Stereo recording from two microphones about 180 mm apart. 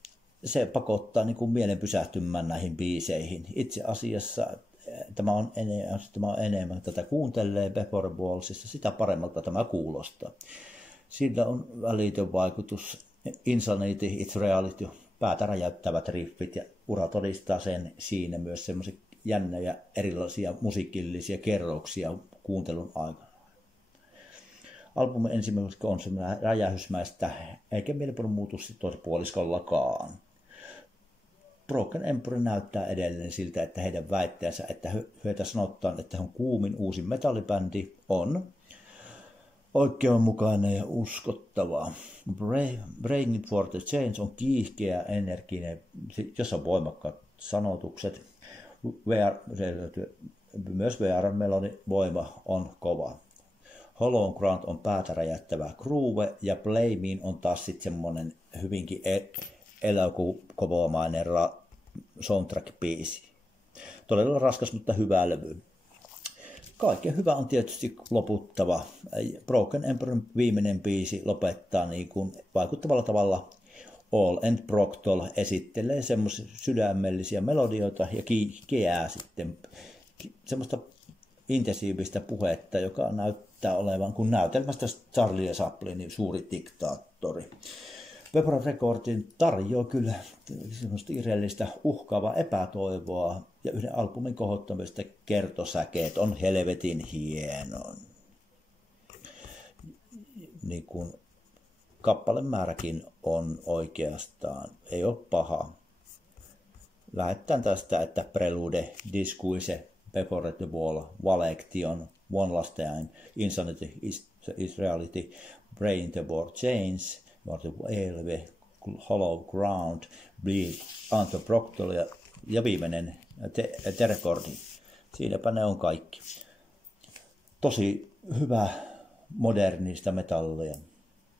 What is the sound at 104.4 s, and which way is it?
Speech, 5° right (ahead or behind).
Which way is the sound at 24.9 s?
5° right (ahead or behind).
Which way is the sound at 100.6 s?
5° right (ahead or behind).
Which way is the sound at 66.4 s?
5° right (ahead or behind).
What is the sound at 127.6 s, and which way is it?
Speech, 5° right (ahead or behind).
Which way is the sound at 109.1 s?
5° right (ahead or behind).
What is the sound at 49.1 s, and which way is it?
Speech, 5° right (ahead or behind).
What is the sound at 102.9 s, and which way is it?
Speech, 5° right (ahead or behind).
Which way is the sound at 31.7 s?
10° right (ahead or behind).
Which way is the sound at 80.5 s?
Centre (ahead or behind).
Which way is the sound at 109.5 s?
5° right (ahead or behind).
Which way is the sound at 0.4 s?
5° right (ahead or behind).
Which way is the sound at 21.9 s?
5° right (ahead or behind).